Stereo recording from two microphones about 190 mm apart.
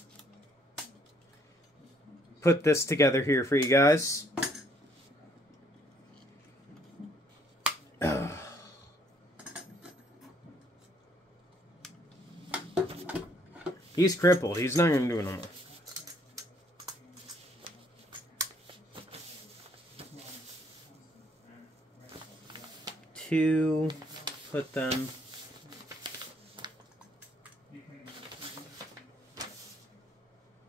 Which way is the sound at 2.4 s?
15° left (ahead or behind).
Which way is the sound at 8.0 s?
15° left (ahead or behind).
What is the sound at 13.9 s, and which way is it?
Speech, 20° left (ahead or behind).